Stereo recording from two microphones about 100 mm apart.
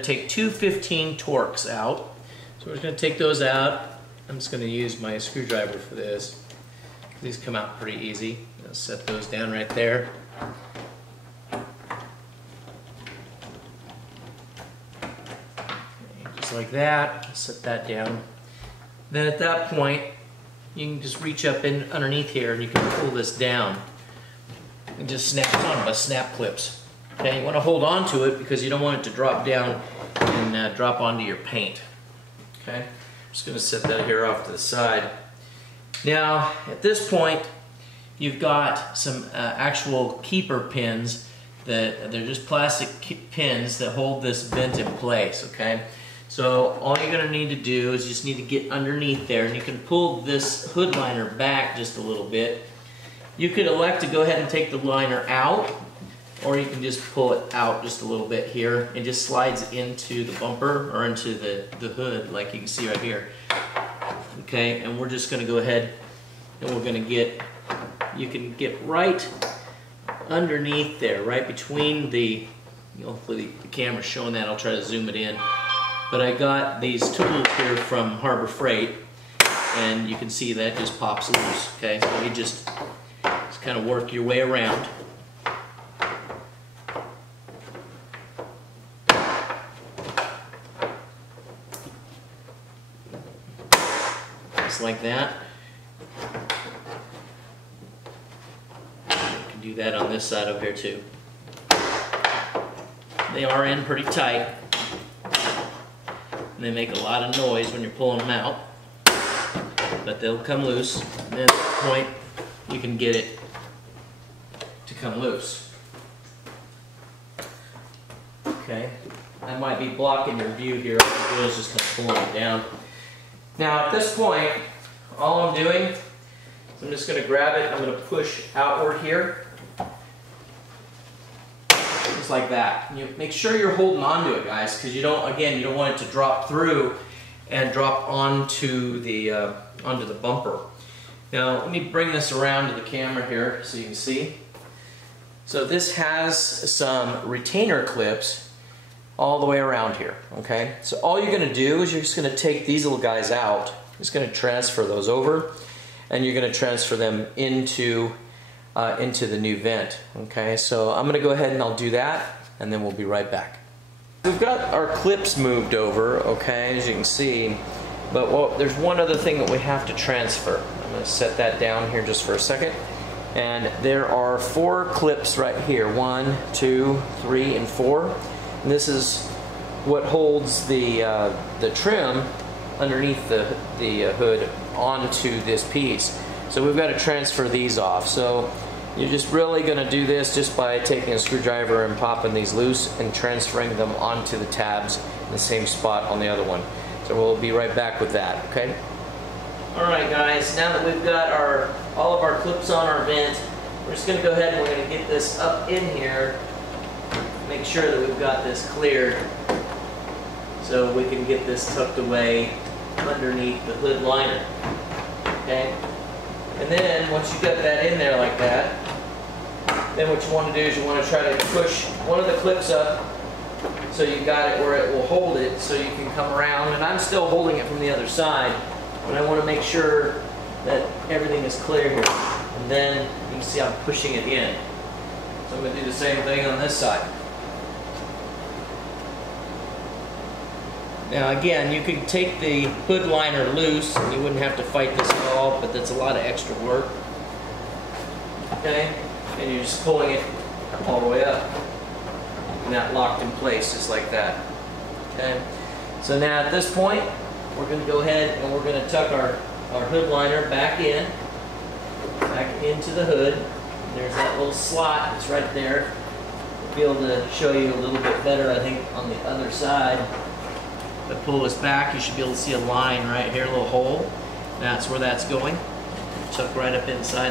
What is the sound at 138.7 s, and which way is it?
Speech, 20° left (ahead or behind).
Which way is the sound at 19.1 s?
15° left (ahead or behind).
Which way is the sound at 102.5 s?
5° right (ahead or behind).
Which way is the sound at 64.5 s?
Centre (ahead or behind).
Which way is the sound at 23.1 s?
10° left (ahead or behind).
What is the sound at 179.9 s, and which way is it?
Speech, 40° right (ahead or behind).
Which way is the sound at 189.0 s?
35° right (ahead or behind).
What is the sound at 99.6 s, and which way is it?
Speech, 5° right (ahead or behind).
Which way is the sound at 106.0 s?
5° right (ahead or behind).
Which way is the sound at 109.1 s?
10° right (ahead or behind).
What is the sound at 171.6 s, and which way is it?
Speech, 25° right (ahead or behind).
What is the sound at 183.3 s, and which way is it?
Speech, 20° right (ahead or behind).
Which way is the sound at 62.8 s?
5° left (ahead or behind).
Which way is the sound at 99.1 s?
10° right (ahead or behind).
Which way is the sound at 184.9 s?
20° right (ahead or behind).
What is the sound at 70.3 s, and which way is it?
Speech, centre (ahead or behind).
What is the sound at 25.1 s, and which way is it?
Speech, 10° left (ahead or behind).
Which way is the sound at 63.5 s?
5° right (ahead or behind).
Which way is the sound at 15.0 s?
5° right (ahead or behind).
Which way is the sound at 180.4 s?
25° right (ahead or behind).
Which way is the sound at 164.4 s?
30° right (ahead or behind).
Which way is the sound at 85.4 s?
10° right (ahead or behind).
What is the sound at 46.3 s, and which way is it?
Speech, 15° left (ahead or behind).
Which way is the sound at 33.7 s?
30° left (ahead or behind).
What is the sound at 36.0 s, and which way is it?
Speech, 15° left (ahead or behind).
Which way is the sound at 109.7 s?
5° right (ahead or behind).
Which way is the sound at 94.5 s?
5° right (ahead or behind).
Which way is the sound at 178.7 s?
25° right (ahead or behind).